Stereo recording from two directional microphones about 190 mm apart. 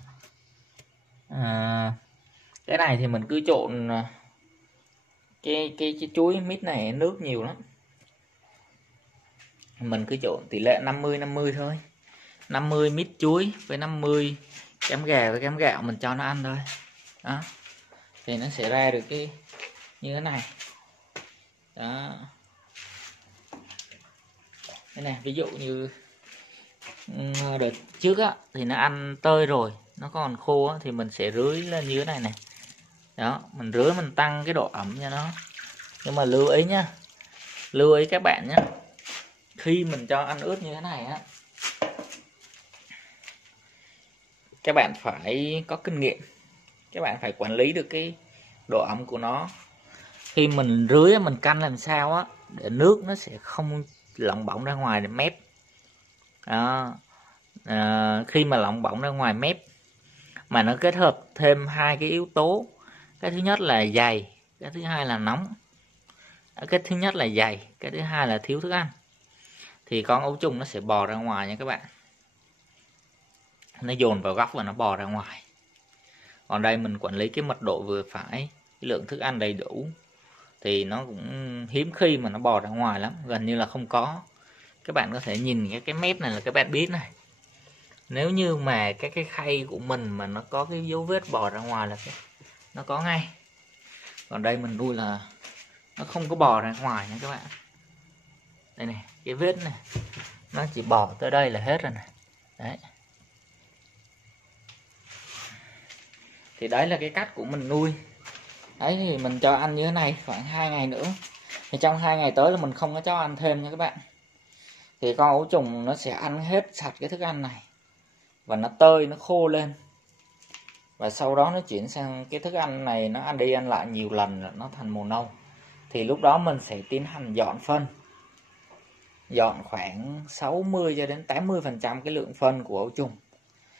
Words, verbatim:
À, cái này thì mình cứ trộn cái cái, cái chuối mít này nước nhiều lắm, mình cứ trộn tỷ lệ năm mươi năm mươi thôi, năm mươi mít chuối với năm mươi kém gà với kém gạo mình cho nó ăn thôi đó, thì nó sẽ ra được cái như thế này đó. Cái này ví dụ như đợt trước á thì nó ăn tơi rồi, nó còn khô á, thì mình sẽ rưới lên như thế này này đó, mình rưới mình tăng cái độ ẩm cho nó. Nhưng mà lưu ý nhá, lưu ý các bạn nhé, khi mình cho ăn ướt như thế này á, các bạn phải có kinh nghiệm, các bạn phải quản lý được cái độ ẩm của nó. Khi mình rưới mình canh làm sao á để nước nó sẽ không lỏng bỏng ra ngoài để mép đó. À, khi mà lỏng bỏng ra ngoài mép mà nó kết hợp thêm hai cái yếu tố, cái thứ nhất là dày, cái thứ hai là nóng. Cái thứ nhất là dày, cái thứ hai là thiếu thức ăn, thì con ấu trùng nó sẽ bò ra ngoài nha các bạn, nó dồn vào góc và nó bò ra ngoài. Còn đây mình quản lý cái mật độ vừa phải, cái lượng thức ăn đầy đủ, thì nó cũng hiếm khi mà nó bò ra ngoài lắm, gần như là không có. Các bạn có thể nhìn cái cái mép này là các bạn biết này, nếu như mà cái cái khay của mình mà nó có cái dấu vết bò ra ngoài là cái, nó có ngay. Còn đây mình nuôi là nó không có bò ra ngoài nha các bạn. Đây này, cái vết này nó chỉ bò tới đây là hết rồi này. Đấy. Thì đấy là cái cách của mình nuôi. Đấy thì mình cho ăn như thế này khoảng hai ngày nữa. Thì trong hai ngày tới là mình không có cho ăn thêm nha các bạn. Thì con ấu trùng nó sẽ ăn hết sạch cái thức ăn này và nó tơi, nó khô lên. Và sau đó nó chuyển sang cái thức ăn này, nó ăn đi ăn lại nhiều lần là nó thành màu nâu. Thì lúc đó mình sẽ tiến hành dọn phân. Dọn khoảng sáu mươi cho đến tám mươi phần trăm cái lượng phân của ấu trùng.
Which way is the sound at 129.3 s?
15° right (ahead or behind).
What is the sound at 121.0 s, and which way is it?
A woman's voice, 15° right (ahead or behind).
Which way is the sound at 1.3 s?
15° right (ahead or behind).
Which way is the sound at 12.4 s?
Centre (ahead or behind).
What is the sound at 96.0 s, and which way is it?
Speech, 5° right (ahead or behind).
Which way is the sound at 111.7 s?
25° right (ahead or behind).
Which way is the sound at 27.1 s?
30° right (ahead or behind).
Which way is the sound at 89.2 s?
5° right (ahead or behind).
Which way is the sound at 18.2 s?
25° right (ahead or behind).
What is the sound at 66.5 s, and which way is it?
Speech, 10° right (ahead or behind).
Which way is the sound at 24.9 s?
35° right (ahead or behind).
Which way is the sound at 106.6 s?
5° right (ahead or behind).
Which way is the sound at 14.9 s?
10° left (ahead or behind).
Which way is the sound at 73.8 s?
5° right (ahead or behind).